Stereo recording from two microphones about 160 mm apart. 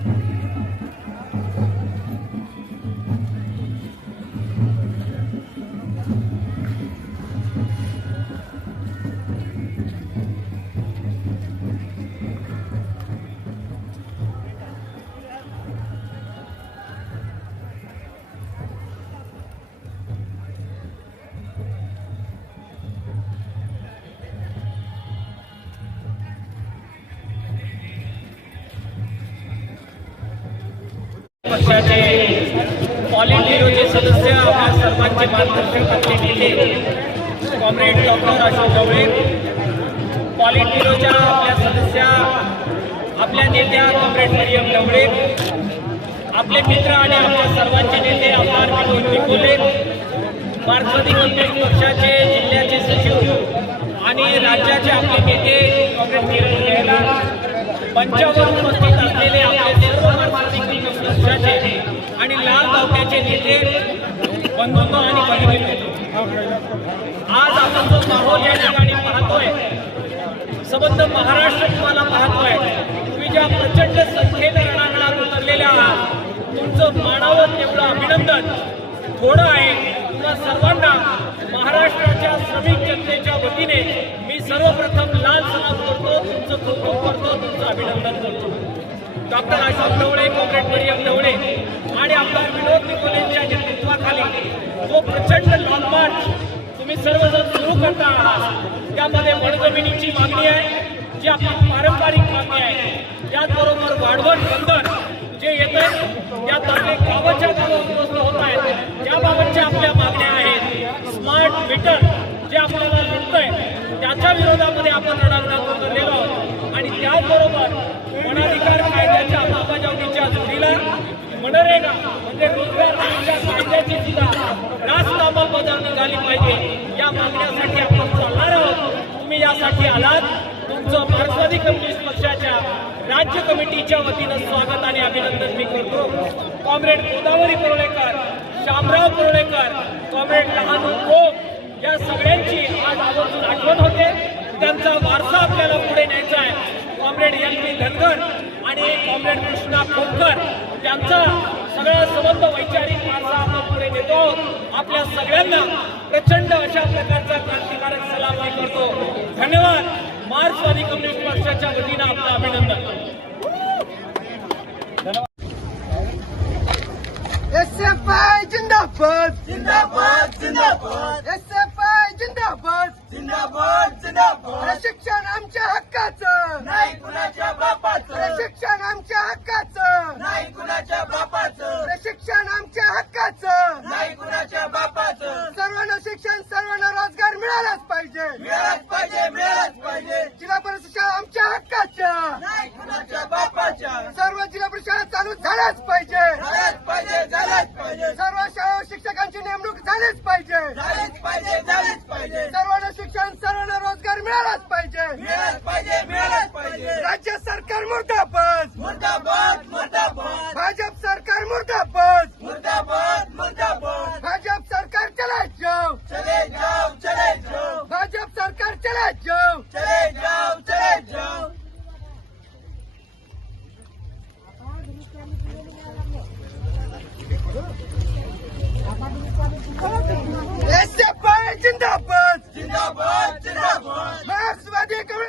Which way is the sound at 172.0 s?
5° right (ahead or behind).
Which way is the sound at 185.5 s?
Centre (ahead or behind).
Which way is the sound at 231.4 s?
15° right (ahead or behind).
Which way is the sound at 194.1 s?
Centre (ahead or behind).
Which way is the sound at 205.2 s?
10° right (ahead or behind).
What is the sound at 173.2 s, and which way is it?
Chant, 20° right (ahead or behind).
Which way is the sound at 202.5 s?
Centre (ahead or behind).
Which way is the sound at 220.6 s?
5° right (ahead or behind).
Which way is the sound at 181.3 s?
10° right (ahead or behind).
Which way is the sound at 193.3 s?
15° right (ahead or behind).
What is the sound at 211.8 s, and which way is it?
Battle cry, 10° right (ahead or behind).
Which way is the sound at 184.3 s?
15° right (ahead or behind).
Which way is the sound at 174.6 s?
Centre (ahead or behind).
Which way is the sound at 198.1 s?
Centre (ahead or behind).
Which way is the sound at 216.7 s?
20° right (ahead or behind).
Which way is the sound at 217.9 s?
5° left (ahead or behind).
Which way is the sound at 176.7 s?
10° right (ahead or behind).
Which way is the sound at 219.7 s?
5° right (ahead or behind).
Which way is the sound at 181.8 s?
Centre (ahead or behind).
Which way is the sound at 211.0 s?
5° right (ahead or behind).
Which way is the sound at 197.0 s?
15° right (ahead or behind).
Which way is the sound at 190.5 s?
Centre (ahead or behind).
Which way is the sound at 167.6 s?
Centre (ahead or behind).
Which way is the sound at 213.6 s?
15° right (ahead or behind).